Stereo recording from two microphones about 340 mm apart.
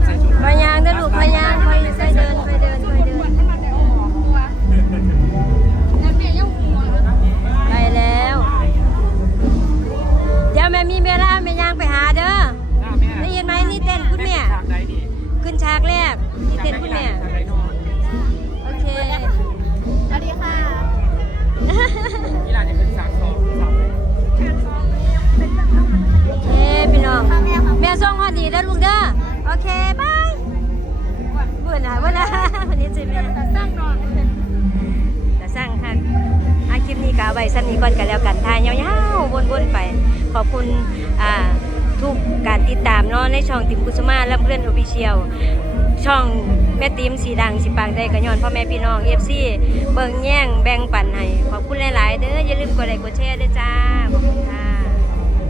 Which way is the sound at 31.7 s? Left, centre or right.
Centre.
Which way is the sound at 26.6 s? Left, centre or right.
Centre.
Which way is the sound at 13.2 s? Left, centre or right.
Centre.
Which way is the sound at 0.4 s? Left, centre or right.
Centre.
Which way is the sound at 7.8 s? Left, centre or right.
Centre.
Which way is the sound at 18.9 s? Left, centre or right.
Centre.